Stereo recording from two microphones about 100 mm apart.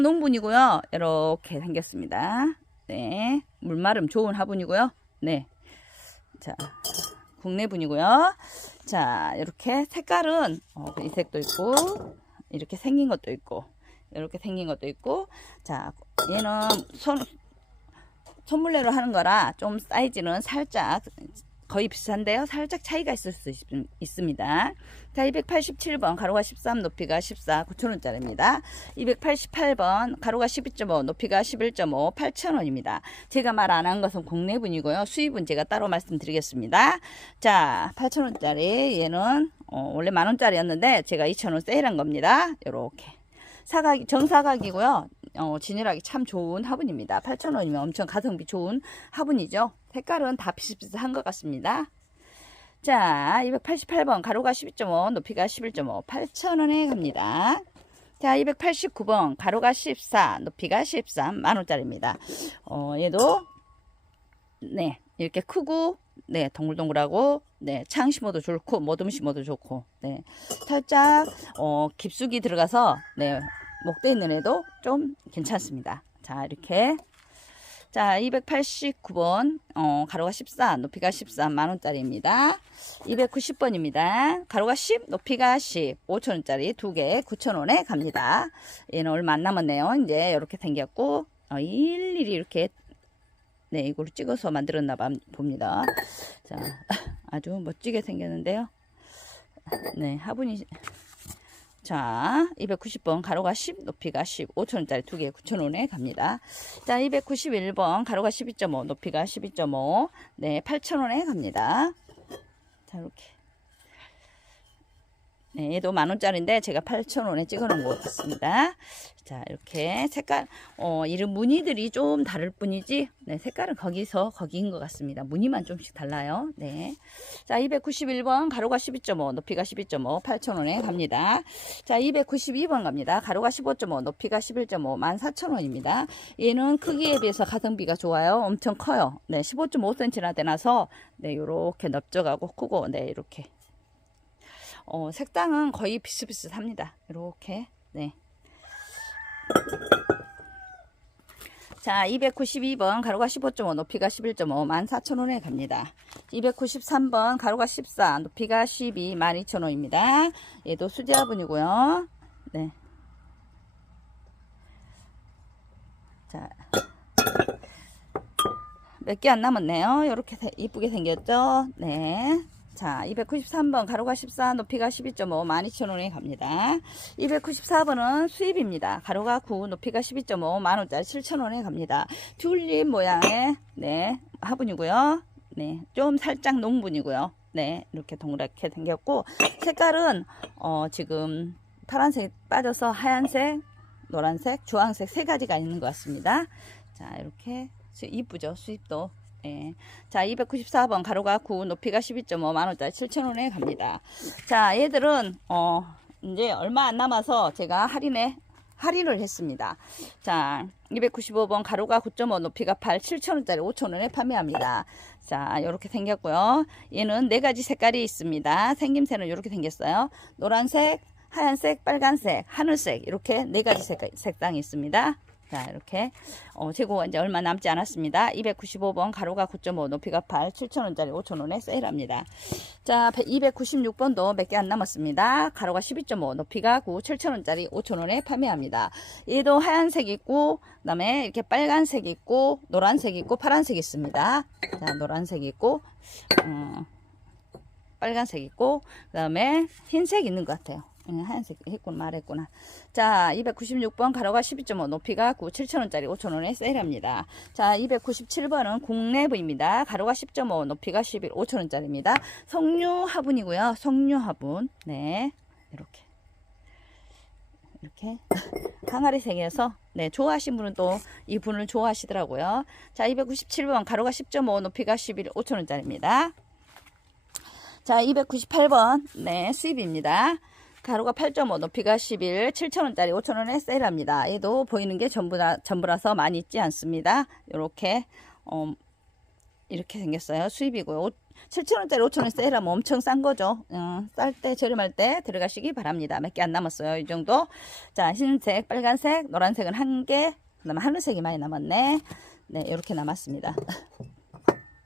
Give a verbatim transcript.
농분이고요. 이렇게 생겼습니다. 네, 물마름 좋은 화분이고요. 네, 자, 국내분이고요. 자, 이렇게 색깔은 어, 이 색도 있고 이렇게 생긴 것도 있고 이렇게 생긴 것도 있고. 자, 얘는 손 손물레로 하는 거라 좀 사이즈는 살짝 거의 비슷한데요. 살짝 차이가 있을 수 있, 있습니다. 자, 이백팔십칠 번 가로가 십삼, 높이가 십사, 구천 원짜리입니다. 이백팔십팔 번 가로가 십이 점 오, 높이가 십일 점 오, 팔천 원입니다. 제가 말 안 한 것은 국내분이고요. 수입은 제가 따로 말씀드리겠습니다. 자, 팔천 원짜리 얘는 어, 원래 만 원짜리였는데 제가 이천 원 세일한 겁니다. 요렇게 사각, 정사각이고요. 어, 지늘하기 참 좋은 화분입니다. 팔천 원이면 엄청 가성비 좋은 화분이죠. 색깔은 다 비슷비슷한 것 같습니다. 자, 이백팔십팔 번 가로가 십이 점 오, 높이가 십일 점 오, 팔천 원에 갑니다. 자, 이백팔십구 번 가로가 십사, 높이가 십삼, 만 원짜리입니다. 어, 얘도 네, 이렇게 크고 네, 동글동글하고 네, 창심어도 좋고 모둠심어도 좋고 네, 살짝 어, 깊숙이 들어가서 네, 목대 있는 애도 좀 괜찮습니다. 자, 이렇게 자, 이백팔십구 번 어, 가로가 십사, 높이가 십삼, 만 원짜리입니다. 이백구십 번입니다. 가로가 십, 높이가 십, 오천 원짜리 두 개 구천 원에 갑니다. 얘는 얼마 안 남았네요. 이제 이렇게 생겼고 어, 일일이 이렇게 네, 이걸 찍어서 만들었나 봅니다. 자, 아주 멋지게 생겼는데요. 네, 화분이 자, 이백구십 번 가로가 십, 높이가 십, 오천 원짜리 두 개 구천 원에 갑니다. 자, 이백구십일 번 가로가 십이 점 오, 높이가 십이 점 오, 네, 팔천 원에 갑니다. 자, 이렇게 네, 얘도 만 원짜리인데 제가 팔천 원에 찍어 놓은 것 같습니다. 자, 이렇게 색깔 어, 이런 무늬들이 좀 다를 뿐이지 네, 색깔은 거기서 거기인 것 같습니다. 무늬만 좀씩 달라요. 네. 자, 이백구십일 번 가로가 십이 점 오, 높이가 십이 점 오, 팔천 원에 갑니다. 자, 이백구십이 번 갑니다. 가로가 십오 점 오, 높이가 십일 점 오, 만 사천 원입니다. 얘는 크기에 비해서 가성비가 좋아요. 엄청 커요. 네, 십오 점 오 센티미터나 되나서 네, 요렇게 넓적하고 크고 네, 이렇게 어, 색상은 거의 비슷비슷합니다. 이렇게 네. 자, 이백구십이 번 가로가 십오 점 오, 높이가 십일 점 오, 만 사천 원에 갑니다. 이백구십삼 번 가로가 십사, 높이가 십이, 만 이천 원입니다. 얘도 수제 화분이고요. 네. 자, 몇 개 안 남았네요. 이렇게 이쁘게 생겼죠? 네. 자, 이백구십삼 번 가로가 십사, 높이가 십이 점 오, 만 이천 원에 갑니다. 이백구십사 번은 수입입니다. 가로가 구, 높이가 십이 점 오, 만 원짜리 칠천 원에 갑니다. 튤립 모양의 네, 화분이고요. 네, 좀 살짝 농분이고요. 네, 이렇게 동그랗게 생겼고, 색깔은 어, 지금 파란색 빠져서 하얀색, 노란색, 주황색 세 가지가 있는 것 같습니다. 자, 이렇게 이쁘죠? 수입도. 네. 자, 이백구십사 번 가로가 구, 높이가 십이 점 오, 만 원짜리 칠천 원에 갑니다. 자, 얘들은 어 이제 얼마 안 남아서 제가 할인에 할인을 했습니다. 자, 이백구십오 번 가로가 구 점 오, 높이가 팔, 칠천 원짜리 오천 원에 판매합니다. 자, 이렇게 생겼고요. 얘는 네 가지 색깔이 있습니다. 생김새는 이렇게 생겼어요. 노란색, 하얀색, 빨간색, 하늘색, 이렇게 네 가지 색깔, 색상이 있습니다. 자, 이렇게 어, 재고가 이제 얼마 남지 않았습니다. 이백구십오 번 가로가 구 점 오, 높이가 팔, 칠천 원짜리 오천 원에 세일합니다. 자, 이백구십육 번도 몇 개 안 남았습니다. 가로가 십이 점 오, 높이가 구, 칠천 원짜리 오천 원에 판매합니다. 얘도 하얀색 있고, 그 다음에 이렇게 빨간색 있고, 노란색 있고, 파란색 있습니다. 자, 노란색 있고, 음, 빨간색 있고, 그 다음에 흰색 있는 것 같아요. 하얀색 했구나, 말했구나. 자, 이백구십육 번 가로가 십이 점 오, 높이가 구, 칠천 원짜리 오천 원에 세일합니다. 자, 이백구십칠 번은 국내부입니다. 가로가 십 점 오, 높이가 십일, 오천 원짜리입니다. 석류 화분이고요. 석류 화분. 네, 이렇게 이렇게 항아리색이어서 네, 좋아하신 분은 또 이 분을 좋아하시더라고요. 자, 이백구십칠 번 가로가 십 점 오, 높이가 십일, 오천 원짜리입니다. 자, 이백구십팔 번 네, 수입입니다. 가로가 팔 점 오, 높이가 십일, 칠천 원짜리 오천 원에 세일합니다. 얘도 보이는 게 전부 다, 전부라서 많이 있지 않습니다. 요렇게, 어, 이렇게 생겼어요. 수입이고요. 칠천 원짜리 오천 원에 세일하면 엄청 싼 거죠. 어, 쌀 때, 저렴할 때 들어가시기 바랍니다. 몇 개 안 남았어요. 이 정도. 자, 흰색, 빨간색, 노란색은 한 개, 그 다음에 하늘색이 많이 남았네. 네, 이렇게 남았습니다.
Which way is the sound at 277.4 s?
45° right (ahead or behind).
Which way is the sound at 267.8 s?
35° left (ahead or behind).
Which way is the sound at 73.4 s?
35° left (ahead or behind).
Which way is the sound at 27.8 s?
35° left (ahead or behind).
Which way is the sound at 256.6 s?
90° left.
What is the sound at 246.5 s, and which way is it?
Speech, 55° left (ahead or behind).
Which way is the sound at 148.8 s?
45° left (ahead or behind).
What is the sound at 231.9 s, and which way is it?
Speech, 75° left (ahead or behind).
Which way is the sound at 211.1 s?
15° left (ahead or behind).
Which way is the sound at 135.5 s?
55° left (ahead or behind).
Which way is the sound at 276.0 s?
Centre (ahead or behind).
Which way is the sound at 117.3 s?
35° left (ahead or behind).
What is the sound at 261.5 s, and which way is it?
Speech, 35° left (ahead or behind).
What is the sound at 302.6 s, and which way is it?
Speech, 40° left (ahead or behind).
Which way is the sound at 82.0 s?
60° left (ahead or behind).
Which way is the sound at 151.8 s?
20° left (ahead or behind).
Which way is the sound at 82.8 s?
30° left (ahead or behind).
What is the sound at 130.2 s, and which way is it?
Speech, 35° left (ahead or behind).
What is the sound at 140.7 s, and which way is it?
Speech, 15° left (ahead or behind).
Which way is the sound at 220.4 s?
45° left (ahead or behind).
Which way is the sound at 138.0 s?
35° left (ahead or behind).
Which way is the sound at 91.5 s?
20° left (ahead or behind).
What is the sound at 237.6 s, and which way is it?
Speech, 55° left (ahead or behind).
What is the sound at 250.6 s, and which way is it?
Speech, 45° left (ahead or behind).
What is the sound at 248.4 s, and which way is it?
Speech, 15° left (ahead or behind).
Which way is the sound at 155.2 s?
80° left.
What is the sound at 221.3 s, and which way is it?
A woman's voice, 20° left (ahead or behind).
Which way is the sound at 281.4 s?
10° left (ahead or behind).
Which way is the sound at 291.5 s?
30° left (ahead or behind).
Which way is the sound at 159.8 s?
65° left (ahead or behind).